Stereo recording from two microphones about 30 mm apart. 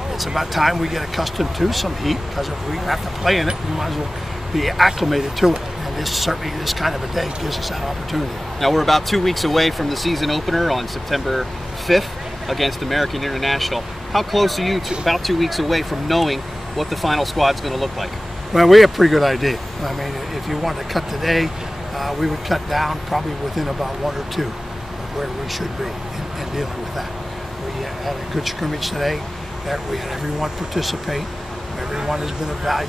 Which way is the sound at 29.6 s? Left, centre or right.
Centre.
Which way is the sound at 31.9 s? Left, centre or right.
Right.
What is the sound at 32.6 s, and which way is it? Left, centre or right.
Speech, centre.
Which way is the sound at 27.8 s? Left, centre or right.
Centre.